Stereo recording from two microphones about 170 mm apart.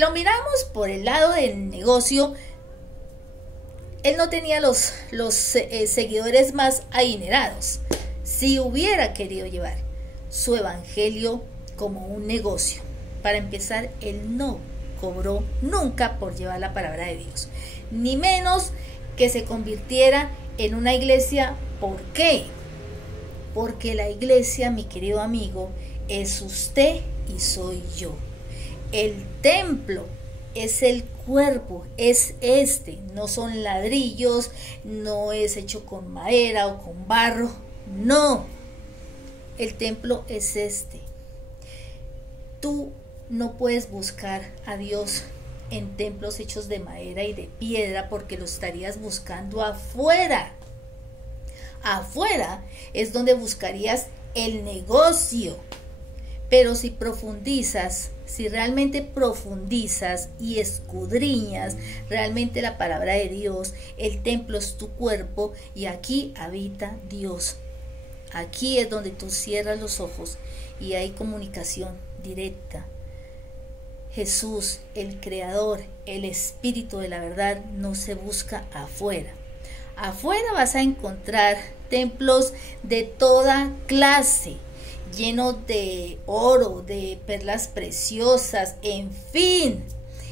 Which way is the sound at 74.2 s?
20° left (ahead or behind).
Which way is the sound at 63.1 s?
15° left (ahead or behind).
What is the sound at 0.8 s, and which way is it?
A woman's voice, centre (ahead or behind).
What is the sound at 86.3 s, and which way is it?
Speech, 20° left (ahead or behind).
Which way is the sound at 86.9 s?
10° left (ahead or behind).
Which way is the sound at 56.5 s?
15° left (ahead or behind).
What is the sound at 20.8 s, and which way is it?
A woman's voice, 10° left (ahead or behind).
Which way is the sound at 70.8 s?
15° left (ahead or behind).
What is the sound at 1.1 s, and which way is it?
A woman's voice, 15° left (ahead or behind).